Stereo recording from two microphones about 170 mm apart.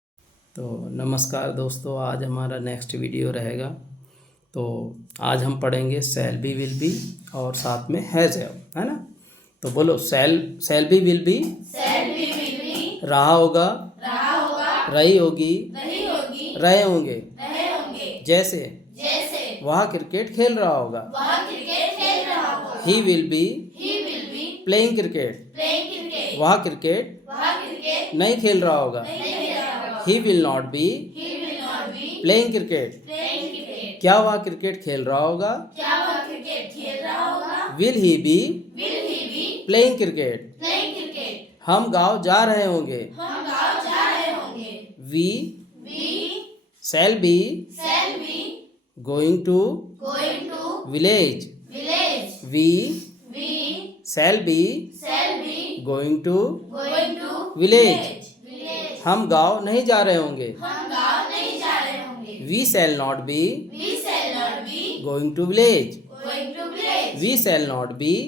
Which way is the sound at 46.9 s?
25° left (ahead or behind).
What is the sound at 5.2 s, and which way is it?
Speech, 10° left (ahead or behind).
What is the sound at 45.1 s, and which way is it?
Speech, 25° left (ahead or behind).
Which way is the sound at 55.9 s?
20° left (ahead or behind).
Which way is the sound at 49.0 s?
20° left (ahead or behind).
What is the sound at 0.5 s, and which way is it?
Speech, 10° left (ahead or behind).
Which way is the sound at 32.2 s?
20° left (ahead or behind).